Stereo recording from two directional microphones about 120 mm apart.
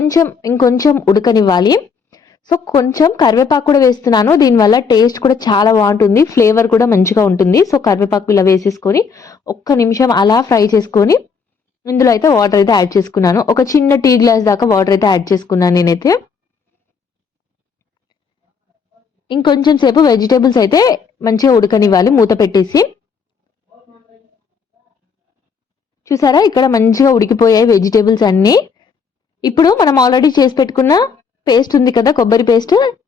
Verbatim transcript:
కొంచెం ఇంకొంచెం ఉడకనివ్వాలి. సో కొంచెం కరివేపాకు కూడా వేస్తున్నాను, దీనివల్ల టేస్ట్ కూడా చాలా బాగుంటుంది, ఫ్లేవర్ కూడా మంచిగా ఉంటుంది. సో కరివేపాకు ఇలా వేసేసుకొని ఒక్క నిమిషం అలా ఫ్రై చేసుకొని ఇందులో అయితే వాటర్ అయితే యాడ్ చేసుకున్నాను. ఒక చిన్న టీ గ్లాస్ దాకా వాటర్ అయితే యాడ్ చేసుకున్నాను నేనైతే. ఇంకొంచెం సేపు వెజిటేబుల్స్ అయితే మంచిగా ఉడకనివ్వాలి మూత పెట్టేసి. చూసారా ఇక్కడ మంచిగా ఉడికిపోయాయి వెజిటేబుల్స్ అన్నీ. ఇప్పుడు మనం ఆల్రెడీ చేసి పెట్టుకున్న పేస్ట్ ఉంది కదా, కొబ్బరి పేస్ట్,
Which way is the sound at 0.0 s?
20° left (ahead or behind).